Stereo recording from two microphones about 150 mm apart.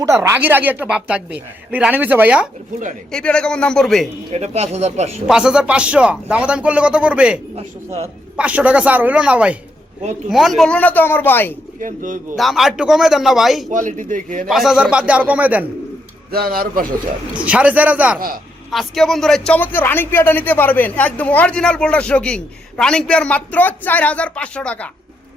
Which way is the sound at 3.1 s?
5° left (ahead or behind).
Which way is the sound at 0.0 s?
20° right (ahead or behind).